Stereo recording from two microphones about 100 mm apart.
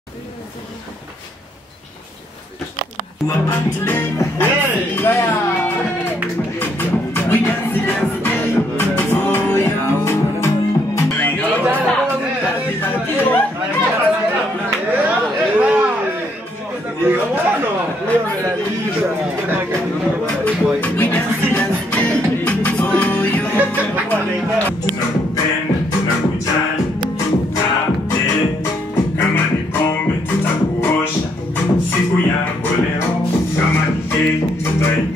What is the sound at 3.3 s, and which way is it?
Music, 25° left (ahead or behind).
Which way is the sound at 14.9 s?
15° right (ahead or behind).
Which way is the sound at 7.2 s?
20° left (ahead or behind).